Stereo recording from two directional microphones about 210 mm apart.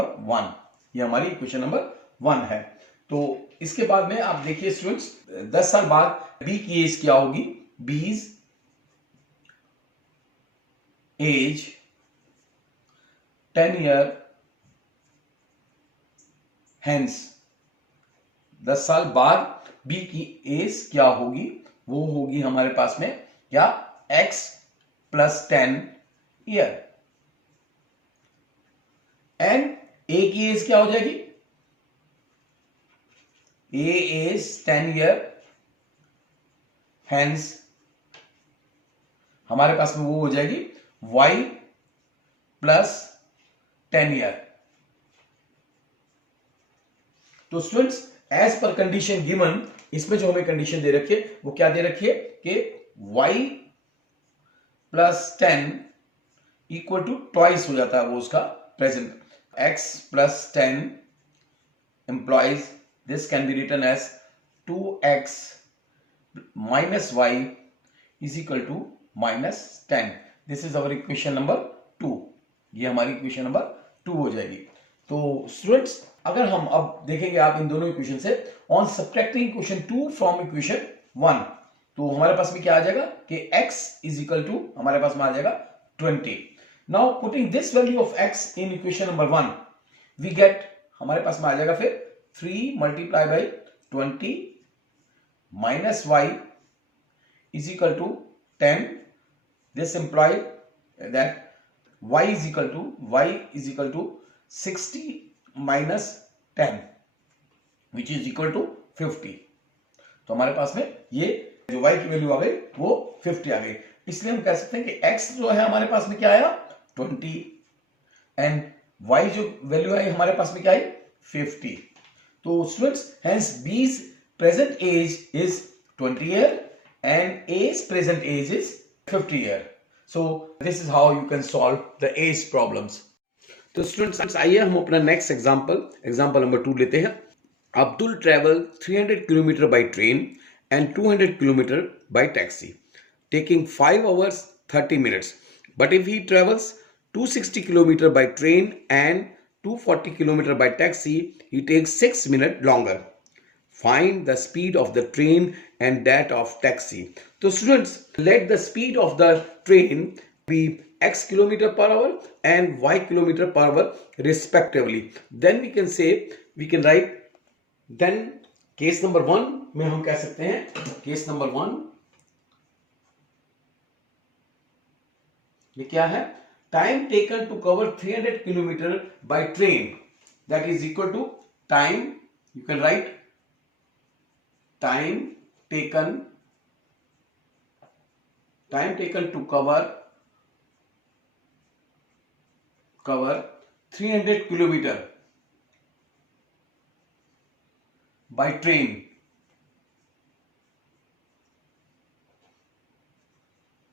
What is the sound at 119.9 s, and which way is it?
Speech, 20° left (ahead or behind).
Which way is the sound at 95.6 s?
20° left (ahead or behind).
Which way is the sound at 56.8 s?
20° left (ahead or behind).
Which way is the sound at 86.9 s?
20° left (ahead or behind).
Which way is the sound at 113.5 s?
25° left (ahead or behind).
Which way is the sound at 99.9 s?
20° left (ahead or behind).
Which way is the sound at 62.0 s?
20° left (ahead or behind).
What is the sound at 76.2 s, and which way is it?
Speech, 20° left (ahead or behind).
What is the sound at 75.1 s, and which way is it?
Speech, 40° left (ahead or behind).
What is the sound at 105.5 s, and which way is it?
Speech, 15° left (ahead or behind).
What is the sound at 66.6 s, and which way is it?
Speech, 15° left (ahead or behind).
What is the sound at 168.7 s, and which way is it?
Speech, 40° left (ahead or behind).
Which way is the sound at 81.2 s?
20° left (ahead or behind).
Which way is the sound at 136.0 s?
50° left (ahead or behind).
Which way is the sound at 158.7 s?
50° left (ahead or behind).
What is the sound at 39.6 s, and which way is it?
Speech, 20° left (ahead or behind).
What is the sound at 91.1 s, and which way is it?
Speech, 20° left (ahead or behind).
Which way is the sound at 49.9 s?
20° left (ahead or behind).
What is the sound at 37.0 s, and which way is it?
Speech, 15° left (ahead or behind).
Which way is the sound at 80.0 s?
35° left (ahead or behind).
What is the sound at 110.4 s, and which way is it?
Speech, 15° left (ahead or behind).